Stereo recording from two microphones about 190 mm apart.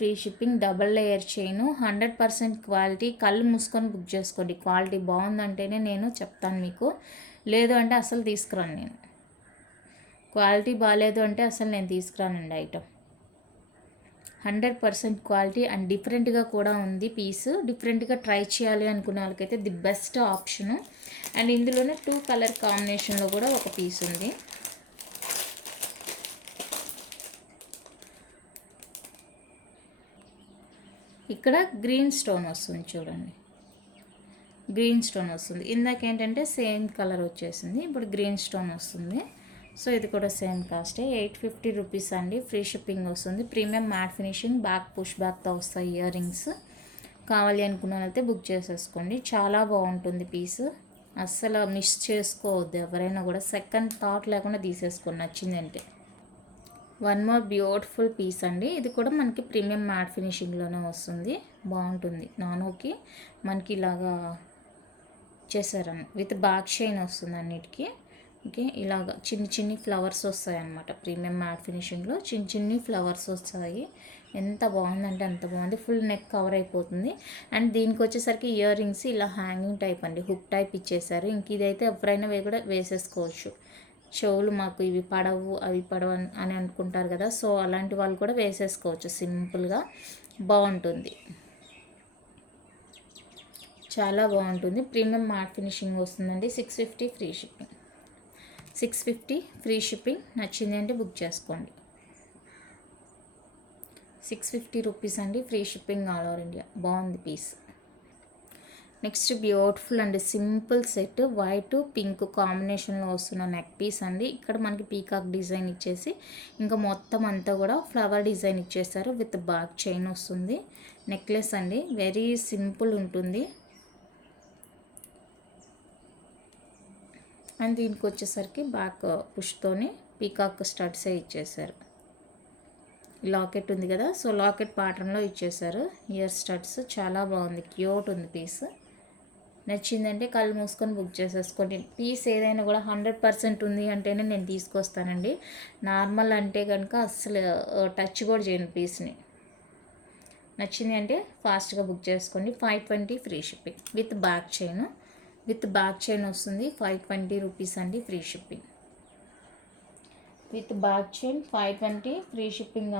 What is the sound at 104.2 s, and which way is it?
A woman's voice, 50° left (ahead or behind).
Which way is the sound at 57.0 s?
60° left (ahead or behind).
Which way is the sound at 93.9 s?
55° left (ahead or behind).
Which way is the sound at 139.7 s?
50° left (ahead or behind).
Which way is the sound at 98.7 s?
60° left (ahead or behind).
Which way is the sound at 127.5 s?
60° left (ahead or behind).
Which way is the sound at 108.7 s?
60° left (ahead or behind).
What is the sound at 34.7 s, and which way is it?
A woman's voice, 50° left (ahead or behind).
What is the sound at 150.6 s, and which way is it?
A woman's voice, 65° left (ahead or behind).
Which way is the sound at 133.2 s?
60° left (ahead or behind).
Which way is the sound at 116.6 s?
60° left (ahead or behind).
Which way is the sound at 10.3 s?
50° left (ahead or behind).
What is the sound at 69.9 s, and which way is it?
Speech, 55° left (ahead or behind).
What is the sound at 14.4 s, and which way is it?
A woman's voice, 50° left (ahead or behind).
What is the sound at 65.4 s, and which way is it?
A woman's voice, 60° left (ahead or behind).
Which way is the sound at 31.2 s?
55° left (ahead or behind).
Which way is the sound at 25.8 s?
35° left (ahead or behind).